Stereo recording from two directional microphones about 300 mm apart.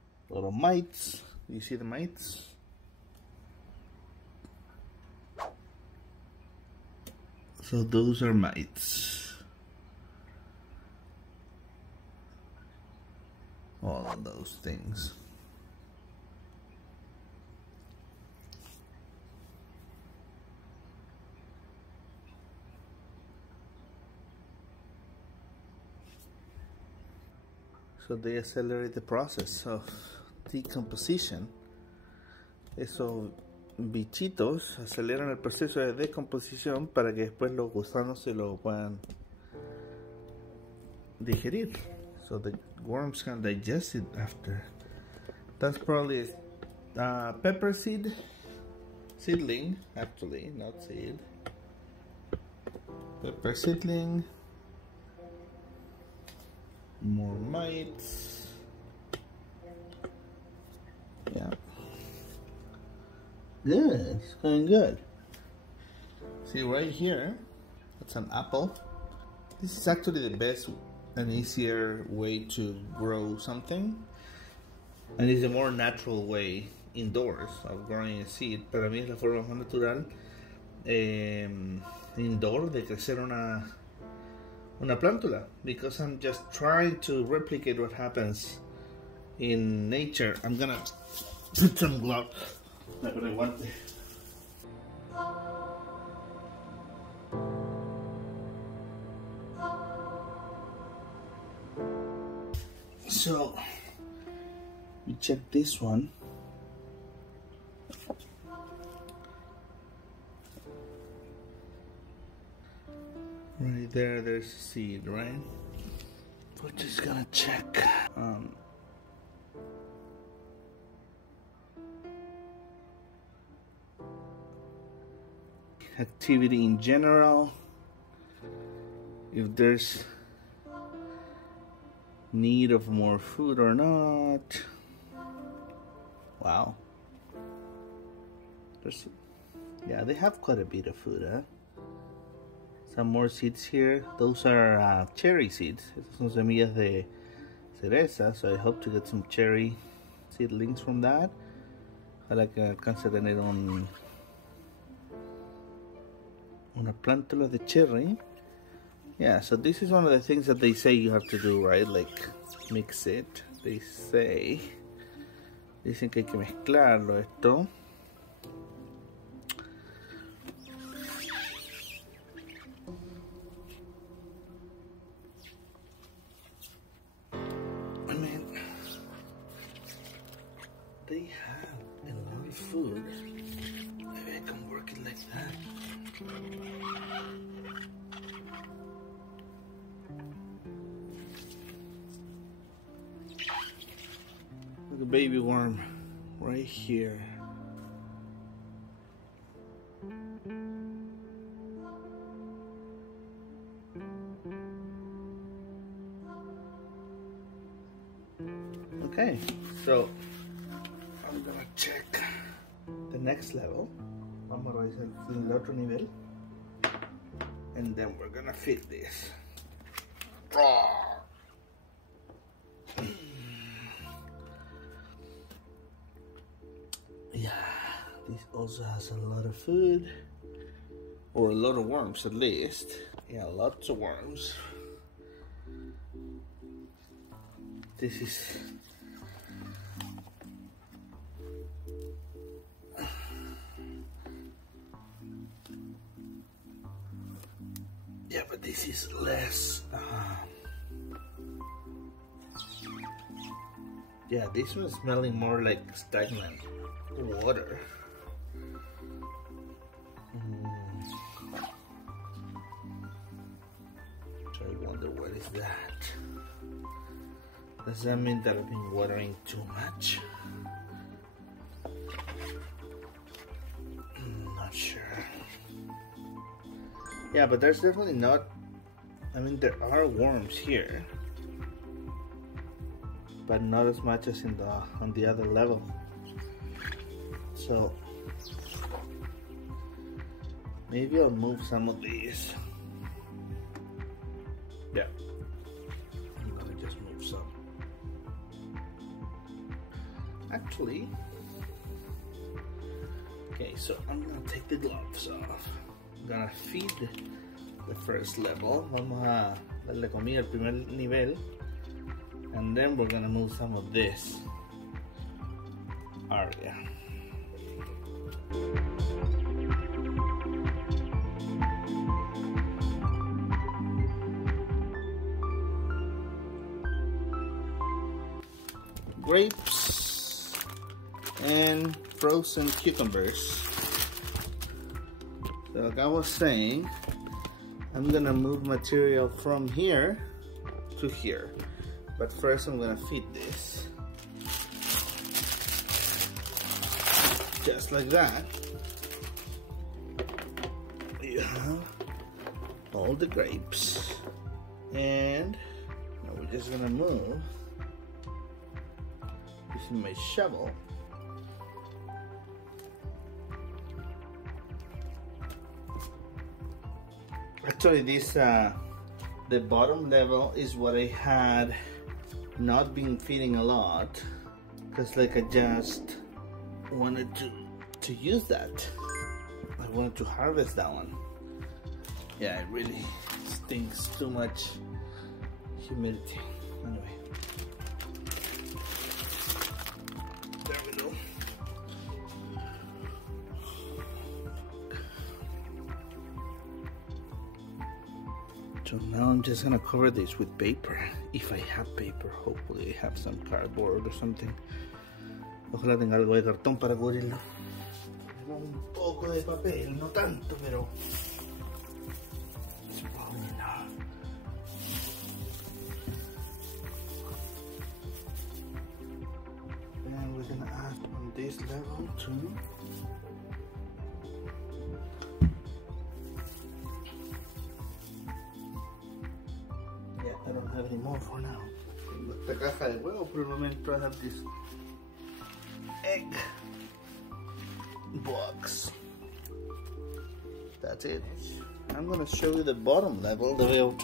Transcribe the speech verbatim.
Little mites. You see the mites? So those are mites. All of those things. So they accelerate the process of decomposition. Esos bichitos aceleran el proceso de decomposición para que después los gusanos se lo puedan digerir. So the worms can digest it after. That's probably a uh, pepper seed seedling, actually, not seed. Pepper seedling. More mites. Yeah. Good. It's going good. See right here, that's an apple. This is actually the best and easier way to grow something. And it's a more natural way indoors of growing a seed. Para mí es la forma más natural eh, indoor de crecer una una plántula, because I'm just trying to replicate what happens in nature. I'm gonna put some gloves. Not gonna want it. So we check this one. Right there, there's a seed, right? We're just gonna check. Um, activity in general. If there's need of more food or not. Wow. There's, yeah, they have quite a bit of food, huh? Some more seeds here. Those are uh, cherry seeds. Esas son semillas de cereza, so I hope to get some cherry seedlings from that. Ojalá que alcance a tener un, una plántula de cherry. Yeah, so this is one of the things that they say you have to do, right? Like mix it. They say, dicen que hay que mezclarlo esto. They have a lot of food. Maybe I can work it like that. Look, a baby worm right here. Okay, so I'm gonna check the next level. Vamos a revisar el otro nivel. And then we're gonna fit this. Yeah, this also has a lot of food, or a lot of worms at least. Yeah, lots of worms. This is yeah, but this is less. Uh, yeah, this one's smelling more like stagnant water. Mm. So I wonder what is that? Does that mean that I've been watering too much? I'm not sure. Yeah, but there's definitely not, I mean, there are worms here, but not as much as in the on the other level. So maybe I'll move some of these. Yeah, I'm gonna just move some. Actually, okay, so I'm gonna take the gloves off. I'm gonna feed the first level. Vamos a darle comida al primer nivel, and then we're gonna move some of this area. Grapes and frozen cucumbers. So like I was saying, I'm gonna move material from here to here, but first I'm gonna feed this just like that. You have all the grapes, and now we're just gonna move using my shovel. Actually, this uh, the bottom level is what I had not been feeding a lot, because like I just wanted to to use that. I wanted to harvest that one. Yeah, it really stinks too much humidity. Anyway, there we go. So now I'm just gonna cover this with paper, if I have paper. Hopefully I have some cardboard or something. Ojalá tenga algo de cartón para cubrirlo. Un poco de papel, no tanto, pero it's probably enough. And we're gonna add on this level too. I don't have any more for now. Esta caja de huevos, por el momento I have this egg box. That's it. I'm gonna show you the bottom level, the way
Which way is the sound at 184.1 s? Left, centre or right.
Left.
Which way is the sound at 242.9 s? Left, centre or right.
Left.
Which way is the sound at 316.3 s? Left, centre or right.
Left.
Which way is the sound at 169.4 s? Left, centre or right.
Left.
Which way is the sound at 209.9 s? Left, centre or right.
Left.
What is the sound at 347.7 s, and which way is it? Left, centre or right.
Speech, right.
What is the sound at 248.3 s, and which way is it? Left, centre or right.
Music, left.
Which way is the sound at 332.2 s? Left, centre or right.
Centre.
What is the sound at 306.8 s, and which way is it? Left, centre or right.
Speech, centre.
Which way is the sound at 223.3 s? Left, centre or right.
Left.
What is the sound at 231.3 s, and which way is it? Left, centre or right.
Speech, left.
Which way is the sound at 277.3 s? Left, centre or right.
Left.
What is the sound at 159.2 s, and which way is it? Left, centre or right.
Speech, left.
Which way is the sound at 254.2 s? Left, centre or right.
Left.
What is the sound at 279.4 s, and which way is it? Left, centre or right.
Speech, left.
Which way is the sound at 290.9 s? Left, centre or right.
Left.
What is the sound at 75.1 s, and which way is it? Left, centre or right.
Speech, left.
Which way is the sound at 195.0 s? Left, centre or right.
Left.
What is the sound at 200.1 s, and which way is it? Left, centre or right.
Music, centre.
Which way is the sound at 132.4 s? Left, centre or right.
Left.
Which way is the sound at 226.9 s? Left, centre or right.
Left.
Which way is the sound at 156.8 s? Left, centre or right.
Left.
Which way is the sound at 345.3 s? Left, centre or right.
Right.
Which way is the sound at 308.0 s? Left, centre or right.
Left.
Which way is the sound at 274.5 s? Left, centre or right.
Left.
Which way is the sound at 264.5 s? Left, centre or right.
Left.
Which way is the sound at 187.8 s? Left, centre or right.
Centre.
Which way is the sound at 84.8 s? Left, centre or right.
Left.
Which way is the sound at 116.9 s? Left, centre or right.
Left.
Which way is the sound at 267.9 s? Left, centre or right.
Left.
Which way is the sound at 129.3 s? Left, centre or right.
Left.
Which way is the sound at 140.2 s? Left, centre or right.
Left.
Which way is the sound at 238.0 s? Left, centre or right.
Left.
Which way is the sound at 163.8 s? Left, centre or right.
Left.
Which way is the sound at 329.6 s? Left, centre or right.
Centre.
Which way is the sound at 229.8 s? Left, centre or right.
Left.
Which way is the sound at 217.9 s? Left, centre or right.
Left.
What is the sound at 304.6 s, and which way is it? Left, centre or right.
Speech, left.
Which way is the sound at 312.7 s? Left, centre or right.
Left.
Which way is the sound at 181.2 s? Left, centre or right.
Left.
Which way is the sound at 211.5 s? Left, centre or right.
Left.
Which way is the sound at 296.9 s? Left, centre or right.
Left.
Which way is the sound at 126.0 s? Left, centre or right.
Left.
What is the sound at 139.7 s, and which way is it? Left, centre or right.
Speech, left.